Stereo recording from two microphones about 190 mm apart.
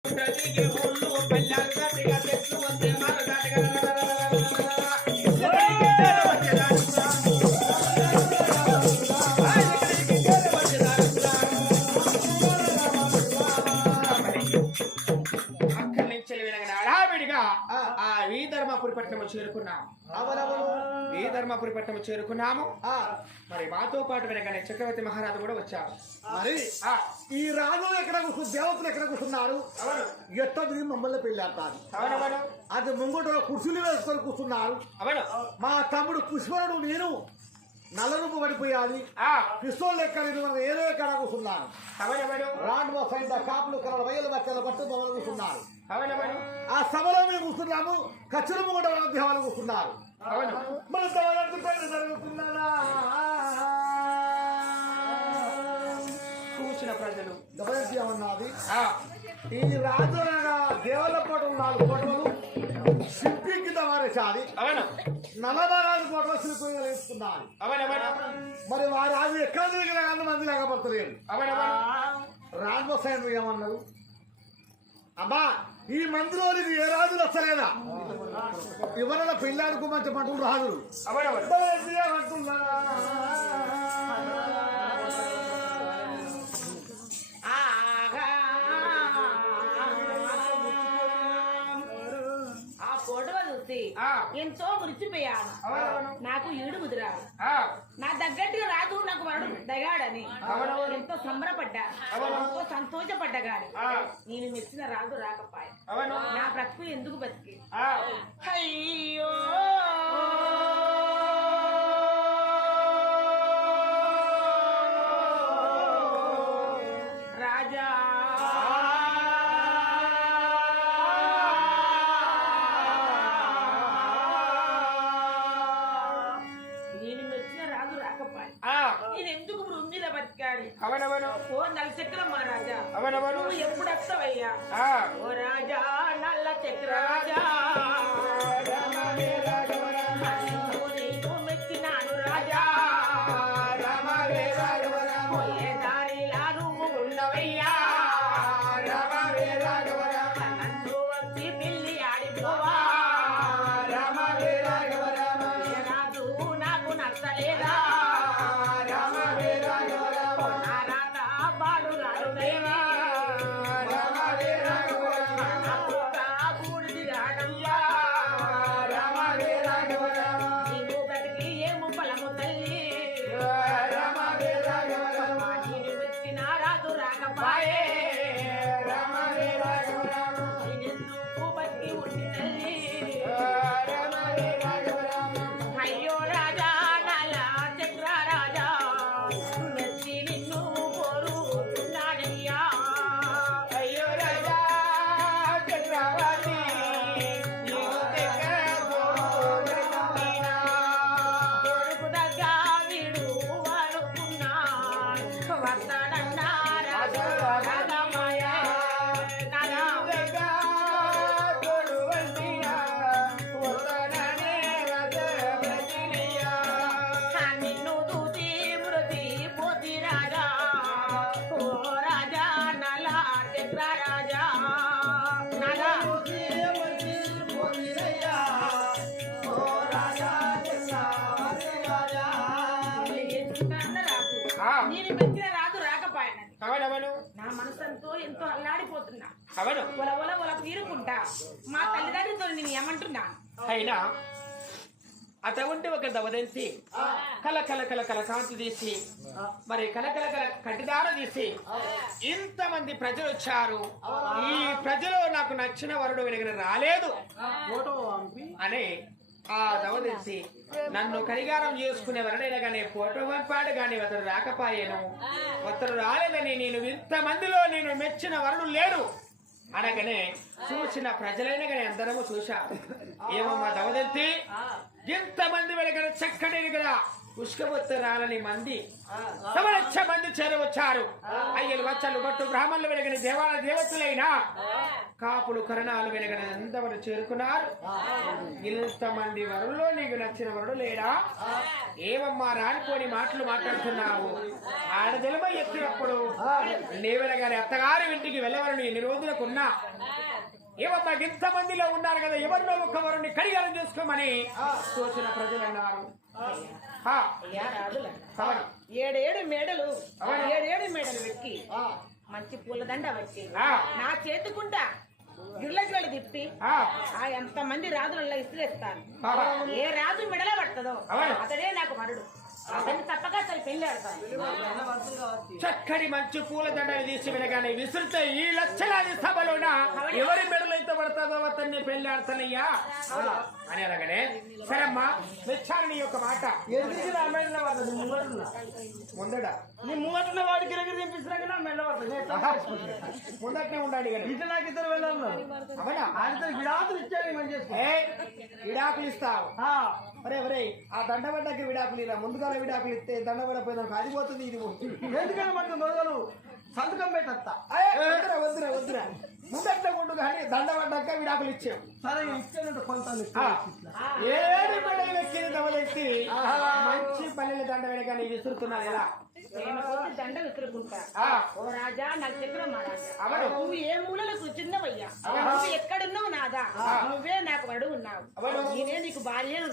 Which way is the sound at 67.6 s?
Centre (ahead or behind).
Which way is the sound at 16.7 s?
5° right (ahead or behind).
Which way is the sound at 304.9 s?
30° right (ahead or behind).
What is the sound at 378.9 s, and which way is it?
A woman's voice, 5° left (ahead or behind).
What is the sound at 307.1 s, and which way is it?
A man's voice, 10° right (ahead or behind).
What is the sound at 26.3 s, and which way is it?
A man's voice, 15° right (ahead or behind).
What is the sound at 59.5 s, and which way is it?
A man's voice, 15° right (ahead or behind).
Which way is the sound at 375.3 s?
10° right (ahead or behind).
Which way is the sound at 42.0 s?
Centre (ahead or behind).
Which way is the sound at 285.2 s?
10° right (ahead or behind).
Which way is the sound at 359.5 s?
15° right (ahead or behind).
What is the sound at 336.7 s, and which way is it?
A man's voice, centre (ahead or behind).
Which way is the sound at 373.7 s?
5° left (ahead or behind).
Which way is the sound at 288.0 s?
25° right (ahead or behind).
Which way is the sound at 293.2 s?
10° right (ahead or behind).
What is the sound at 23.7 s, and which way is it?
Speech, 5° right (ahead or behind).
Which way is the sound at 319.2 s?
10° right (ahead or behind).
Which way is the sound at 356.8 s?
Centre (ahead or behind).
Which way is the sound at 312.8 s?
10° left (ahead or behind).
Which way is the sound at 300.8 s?
10° right (ahead or behind).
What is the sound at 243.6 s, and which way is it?
Speech, 5° left (ahead or behind).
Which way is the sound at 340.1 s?
Centre (ahead or behind).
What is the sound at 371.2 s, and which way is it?
A woman's voice, 15° right (ahead or behind).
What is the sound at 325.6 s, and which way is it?
A man's voice, 5° right (ahead or behind).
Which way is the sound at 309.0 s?
5° left (ahead or behind).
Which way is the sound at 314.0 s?
10° left (ahead or behind).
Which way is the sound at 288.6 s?
5° right (ahead or behind).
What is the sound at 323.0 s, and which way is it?
A woman's voice, 5° left (ahead or behind).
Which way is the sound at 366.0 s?
15° right (ahead or behind).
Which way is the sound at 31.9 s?
5° left (ahead or behind).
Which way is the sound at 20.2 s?
15° right (ahead or behind).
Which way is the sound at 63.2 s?
15° right (ahead or behind).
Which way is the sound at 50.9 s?
15° right (ahead or behind).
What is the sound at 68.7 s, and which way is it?
A man's voice, 15° right (ahead or behind).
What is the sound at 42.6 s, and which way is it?
A man's voice, 15° right (ahead or behind).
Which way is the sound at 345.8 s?
15° right (ahead or behind).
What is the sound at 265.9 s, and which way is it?
A woman's voice, 5° right (ahead or behind).